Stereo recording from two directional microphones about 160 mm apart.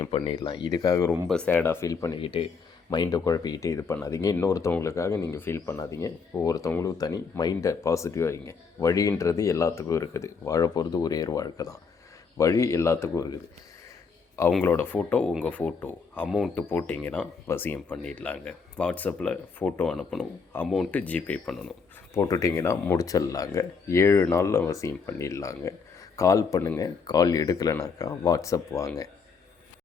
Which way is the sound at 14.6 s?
15° left (ahead or behind).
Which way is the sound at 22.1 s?
20° left (ahead or behind).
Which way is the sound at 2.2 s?
35° left (ahead or behind).